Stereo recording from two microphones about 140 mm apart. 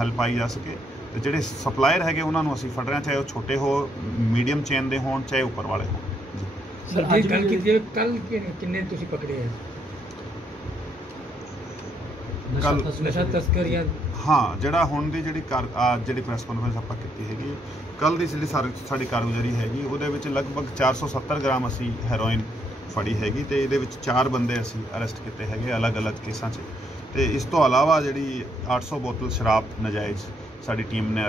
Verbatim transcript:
Help ਪਾਈ ਜਾ ਸਕੇ। ਤੇ ਜਿਹੜੇ ਸਪਲਾਇਰ ਹੈਗੇ ਉਹਨਾਂ ਨੂੰ ਅਸੀਂ ਫੜ ਰਹੇ ਹਾਂ, ਚਾਹੇ ਉਹ ਛੋਟੇ ਹੋ, ਮੀਡੀਅਮ ਚੇਨ ਦੇ ਹੋਣ, ਚਾਹੇ ਉੱਪਰ ਵਾਲੇ ਹੋਣ। ਸਰ ਅੱਜ ਗੱਲ ਕੀਤੀ ਕੱਲ ਕਿੰਨੇ ਤੁਸੀਂ ਪਕੜੇ ਹੈ? ਕੱਲ ਨਸ਼ਾ ਤਸਕਰੀਆਂ ਹਾਂ, ਜਿਹੜਾ ਹੁਣ ਦੀ ਜਿਹੜੀ ਕਾਰ ਜਿਹੜੀ ਪ੍ਰੈਸ ਕਾਨਫਰੰਸ ਆਪਾਂ ਕੀਤੀ ਹੈਗੀ, ਕੱਲ੍ਹ ਦੀ ਜਿਹੜੀ ਸਾਡੀ ਕਾਰਗੁਜ਼ਾਰੀ ਹੈਗੀ ਉਹਦੇ ਵਿੱਚ ਲਗਭਗ ਚਾਰ ਸੌ ਸੱਤਰ ਗ੍ਰਾਮ ਅਸੀਂ ਹੈਰੋਇਨ ਫੜੀ ਹੈਗੀ ਤੇ ਇਹਦੇ ਵਿੱਚ ਚਾਰ ਬੰਦੇ ਅਸੀਂ ਅਰੈਸਟ ਕੀਤੇ ਹੈਗੇ ਅਲੱਗ-ਅਲੱਗ ਕੇਸਾਂ 'ਚ। ਤੇ ਇਸ ਤੋਂ ਇਲਾਵਾ ਜਿਹੜੀ ਅੱਠ ਸੌ ਬੋਤਲ ਸ਼ਰਾਬ ਨਜਾਇਜ਼ ਸਾਡੀ ਟੀਮ ਨੇ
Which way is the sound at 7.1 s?
90° right.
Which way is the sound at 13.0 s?
90° right.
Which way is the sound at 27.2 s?
Centre (ahead or behind).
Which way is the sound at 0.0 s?
Centre (ahead or behind).